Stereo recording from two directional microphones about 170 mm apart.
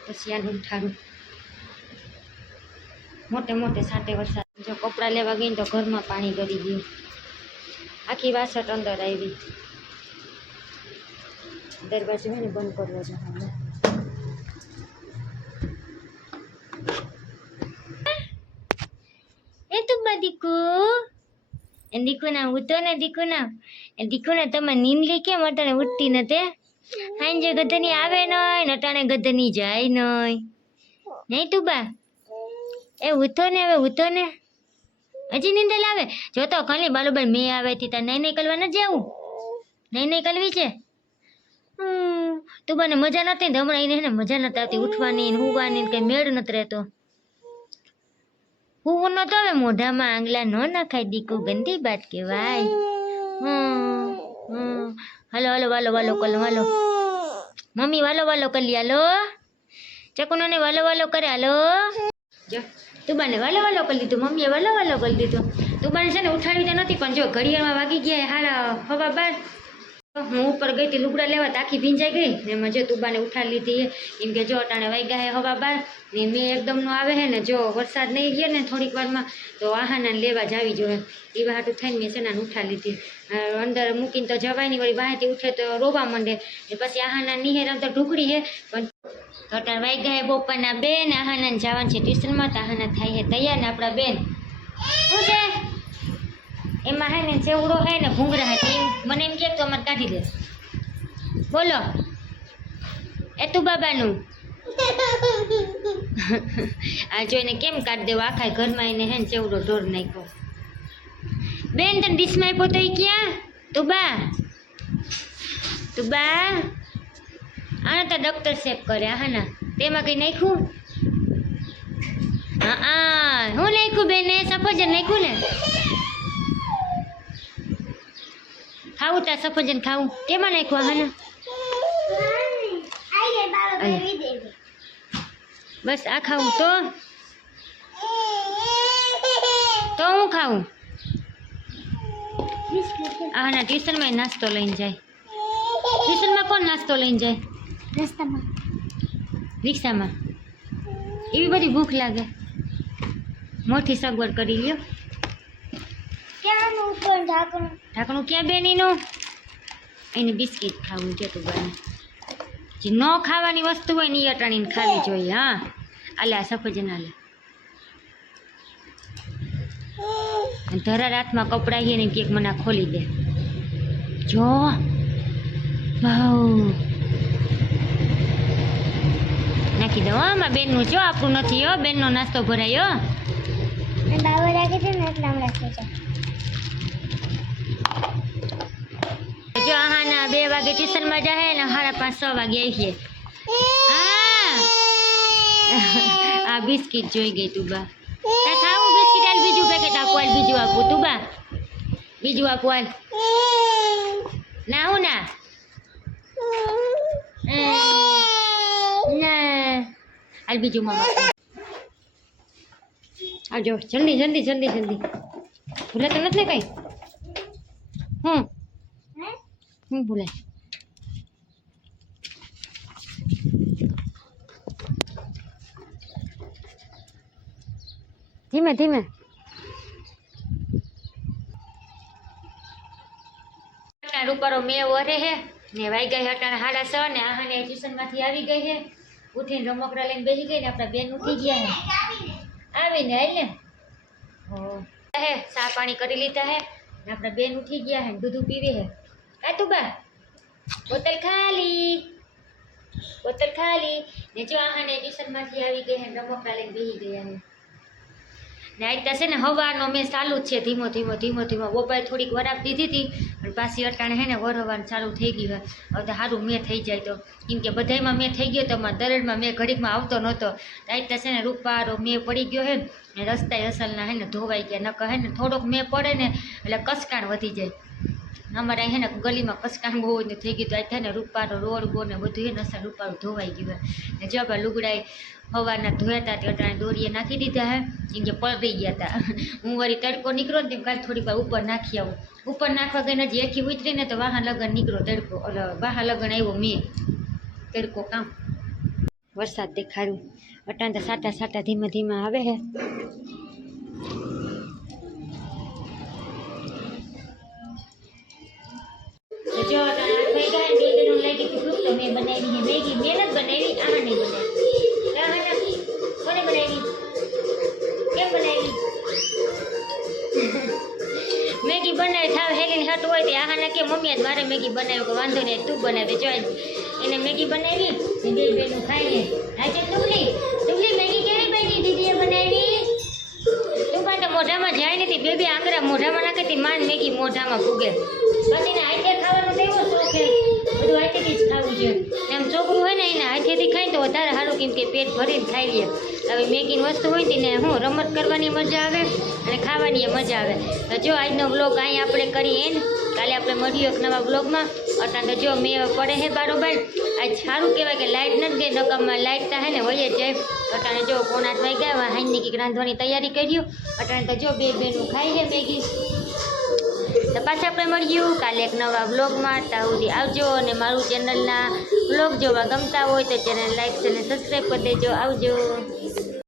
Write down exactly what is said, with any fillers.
પછી આને ઉઠાડું. મોટે મોટે સાટે વરસાદ. જો કપડાં લેવા ગઈ તો ઘરમાં પાણી ગળી ગયું. આખી વાસટ અંદર આવી. દરવાજો હોય ને બંધ કરવો છે. એ તું બા દીકુ એ દીકુ ના ઉતો ને દીકુ ના એ દીકુ ને તમે નીંદલી કેમ અટાણે ઉઠતી નથી? સાંજે ગધની આવે નહીં ને અટાણે ગધની જાય નહીં નહીં તું બા એ ઉતો ને હવે ઉતો ને હજી નીંદલ આવે જો તો ખાલી બાલુબાઈ મેં આવે તી તાર નહીં નહીં કલવા ન જવું નહીં નહીં કલવી છે. હમ તું બને મજા નથી ને હમણાં એને મજા નથી આવતી ઉઠવાની હુવાની કઈ મેળ નથી રહેતો. હું નતો હવે મોઢામાં આંગલા ન નખાય દીકુ ગંદી બાત કહેવાય. હમ હમ હાલો હાલો વાલો વાલો કલ વાલો મમ્મી વાલો વાલો કરી હાલો ચકુનો ને વાલો વાલો કરે હાલો. જો તું બાને વાલો વાલો કરી દીધું મમ્મીએ વાલો વાલો કરી દીધું. તું બાને છે ને ઉઠાડી તો નથી પણ જો ઘડિયાળમાં વાગી ગયા હારા હવા બાર. હું ઉપર ગઈ હતી લુગડા લેવા આખી ભીંજાઈ ગઈ ને એમાં જો તુબાને ઉઠાડી લીધી એમ કે જો અટાણે વાગ્યા હે હવા બાર ને મેં એકદમ નો આવે હે ને જો વરસાદ નહીં ગયો ને થોડીક વારમાં તો આહાના લેવા જ આવી જોઈએ એ વાટું થઈને મેં સેનાને ઉઠાડી લીધી. અંદર મૂકીને તો જવાય નહીં વળી વાહેથી ઉઠે તો રોવા માંડે ને પછી આહાના નિહેર આમ તો ઢુકડી હે પણ અટાણે વાગ્યા હે બપોરના બેન આહાના જવાનું છે ટ્યુશનમાં તો આહાના થાય હે તૈયાર ને આપણા બેન શું છે એમાં હે ને ચેવડો હે ને ભૂંગરા હે મને એમ કે તો અમારે કાઢી દે. બોલો એ તું બાબાનું આ જોઈને કેમ કાઢી દેવું આખા ઘરમાં એને હે ને ચેવડો ઢોર નાખ્યો. બેન તને ડીશમાં આપ્યો તો એ ક્યાં તું બા તું બા આને તો ડૉક્ટર સેફ કરે આહાના તેમાં કંઈ નાખ્યું? હા હા હું નાખ્યું બેને સફરજન નાખ્યું ને ખાવું તાર સફરજન ખાવું કેમાં નાખ્યું આહાના? બસ આ ખાવું તો તો હું ખાવું? આહાના ટ્યુશનમાં નાસ્તો લઈને જાય. ટ્યુશનમાં કોણ નાસ્તો લઈને જાય? રસ્તામાં રિક્ષામાં. એવી બધી ભૂખ લાગે મોટી સગવડ કરી લ્યો. ક્યાંનું ઉપર ઢાંકણું ઢાંકણું ક્યાં બેનીનું? એને બિસ્કિટ ખાવું છે તું બને જે ન ખાવાની વસ્તુ હોય ને એ અટાણીને ખાવી જોઈએ. હા આલે આ સફરજન આલે ધરા રાતમાં કપડાં છે ને કેક મને ખોલી દે જો ભાવ નાખી દો. આમાં બેનનું જો આપણું નથી હો બેનનો નાસ્તો ભરાયો બાબા રાખે છે ને એટલા રાખે છે. જો આહાના બે વાગે ટ્યુશનમાં જાય ને સાડા પાંચ છ વાગે આવીએ. હા આ બિસ્કિટ જોઈ ગઈ તું બા ખાવું બિસ્કિટ હાલ બીજું પેકેટ આપું હાલ બીજું આપું તું બા બીજું આપું હાલ ના હું ના હાલ બીજું મામા આવજો જલ્દી જલ્દી જલ્દી જલ્દી ભૂલે તો નથી ને કઈ હમ હું ભૂલે ધીમે ધીમે રૂપારો મેં વરે હે ને વાઈ ગઈ હટાણે સાડા છ ને આહાને ટ્યુશનમાંથી આવી ગઈ છે ઉઠીને રમકડા લઈને બેસી ગઈ ને આપણા બેન ઉઠી ગયા હે આવીને હાલ ને હે ચા પાણી કરી લીધા હે ને આપણા બેન ઉઠી ગયા હે દૂધ પીવે હે આ તું બા બોતલ ખાલી બોતલ ખાલી ને જો આહાને ટ્યુશનમાંથી આવી ગઈ હે રમકડા લઈને બેસી ગયા હે ને આટતા છે ને હવાનો મેં ચાલુ જ છે ધીમો ધીમો ધીમો ધીમો બોબાઈ થોડીક વરાપ દીધી હતી પણ પાછી અટાણે હે ને વરવાનું ચાલુ થઈ ગયું હવે તો સારું મેં થઈ જાય તો કેમ કે બધામાં મેં થઈ ગયો તો અમારા દરડમાં મેં ઘડીકમાં આવતો નહોતો આટતા છે ને રૂપારો મેં પડી ગયો હે ને રસ્તાએ અસલના હે ને ધોવાઈ ગયા ન કહે ને થોડોક મેં પડે ને એટલે કસકાણ વધી જાય અમારે હે ને ગલીમાં કસકાણ બહુ ને થઈ ગયું તો આ થાય ને રૂપારો રોડ બોર ને બધું હે ને અસલ રૂપારું ધોવાઈ ગયું ને જો આપણે લુગડાએ હવાના ધોયા હતા તે અટાણે દોરીએ નાખી દીધા હે કેમ કે પલળી ગયા હતા હું વળી તડકો નીકળો ને તેમ કાલે થોડીક વાર ઉપર નાખી આવું ઉપર નાખવા ગઈને હજી એકી ઉતરી ને તો વાહન લગન નીકળો તડકો એટલે વાહન લગન આવ્યો મેં તડકો કામ વરસાદ દેખાડ્યું અટાણે તો સાટા સાટા ધીમે ધીમે આવે હે જો થઈ ગયા બે જણ લાગી હતું તો મેં બનાવી છે મેગી મહેનત બનાવી આ નહીં બનાવી કોને બનાવી કેમ બનાવી મેગી બનાવી થાવ હેલીને હટ હોય તે આહાના કે મમ્મી આજ મારે મેગી બનાવ્યું કે વાંધો નહીં તું બનાવે જો એને મેગી બનાવી ને બે બેનું ખાઈને આજે તુમલી તુમલી મેગી કેવી બની દીદીએ બનાવી તું પાસે મોઢામાં જાય નથી બે બે આંગળા મોઢામાં નાખેતી માન મેગી મોઢામાં ફૂગે પછી ને હાથે ખાવાનું તો એવો શોખ છે બધું હાથેથી જ ખાવું જોઈએ એમ છોકરું હોય ને એને હાથેથી ખાય તો વધારે સારું કેમ કે પેટ ભરીને ખાઈ લે હવે મેગીની વસ્તુ હોય ને હું રમત કરવાની મજા આવે અને ખાવાની મજા આવે તો જો આજનો વ્લોગ અહીં આપણે કરીએ ને કાલે આપણે મળીએ એક નવા વ્લોગમાં અત્યારે તો જો મેં પડે હે બારોબાર આજ સારું કહેવાય કે લાઇટ નથી ગઈ નકામમાં લાઇટ તો હે ને વહી જ જાય અત્યારે જો પોણા આઠ વાગી ગયા હાઈની કંઈક રાંધવાની તૈયારી કર્યું અત્યારે તો જો બે બેનું ખાઈ છે મેગી તો પાછા આપણે મળ્યું કાલે એક નવા વ્લોગમાં ત્યાં સુધી આવજો અને મારું ચેનલના વ્લોગ જોવા ગમતા હોય તો ચેનલ લાઈક અને સબસ્ક્રાઈબ કરી દેજો આવજો.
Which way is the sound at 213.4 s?
Centre (ahead or behind).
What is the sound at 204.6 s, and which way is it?
A man's voice, 10° right (ahead or behind).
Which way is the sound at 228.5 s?
15° right (ahead or behind).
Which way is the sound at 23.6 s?
5° left (ahead or behind).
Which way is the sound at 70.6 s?
15° right (ahead or behind).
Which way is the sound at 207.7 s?
25° left (ahead or behind).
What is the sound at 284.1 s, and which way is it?
Speech, centre (ahead or behind).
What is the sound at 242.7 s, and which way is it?
A woman's voice, 45° left (ahead or behind).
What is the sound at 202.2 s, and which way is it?
A man's voice, 10° right (ahead or behind).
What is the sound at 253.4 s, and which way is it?
Child singing, 40° left (ahead or behind).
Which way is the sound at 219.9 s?
Centre (ahead or behind).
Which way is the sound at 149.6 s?
30° right (ahead or behind).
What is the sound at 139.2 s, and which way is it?
Baby laughter, 10° right (ahead or behind).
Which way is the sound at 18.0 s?
5° left (ahead or behind).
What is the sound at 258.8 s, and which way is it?
A woman's voice, centre (ahead or behind).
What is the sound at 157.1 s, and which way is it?
A child's voice, 25° right (ahead or behind).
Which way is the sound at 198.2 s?
10° right (ahead or behind).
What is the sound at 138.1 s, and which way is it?
Baby cry, 5° left (ahead or behind).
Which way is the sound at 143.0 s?
10° right (ahead or behind).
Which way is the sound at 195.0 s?
15° right (ahead or behind).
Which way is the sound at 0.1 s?
5° right (ahead or behind).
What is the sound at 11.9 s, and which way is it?
Speech, 30° left (ahead or behind).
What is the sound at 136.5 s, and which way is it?
A child's voice, 20° left (ahead or behind).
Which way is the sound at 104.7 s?
Centre (ahead or behind).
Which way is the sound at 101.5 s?
10° left (ahead or behind).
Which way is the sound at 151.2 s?
20° right (ahead or behind).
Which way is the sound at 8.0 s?
Centre (ahead or behind).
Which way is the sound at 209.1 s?
15° right (ahead or behind).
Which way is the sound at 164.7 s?
15° right (ahead or behind).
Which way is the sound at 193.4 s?
15° right (ahead or behind).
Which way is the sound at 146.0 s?
25° right (ahead or behind).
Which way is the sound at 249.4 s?
40° left (ahead or behind).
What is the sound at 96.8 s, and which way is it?
A woman's voice, 10° right (ahead or behind).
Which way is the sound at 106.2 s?
5° left (ahead or behind).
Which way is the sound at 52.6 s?
35° right (ahead or behind).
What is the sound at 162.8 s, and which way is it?
Speech, 10° right (ahead or behind).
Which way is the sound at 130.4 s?
10° left (ahead or behind).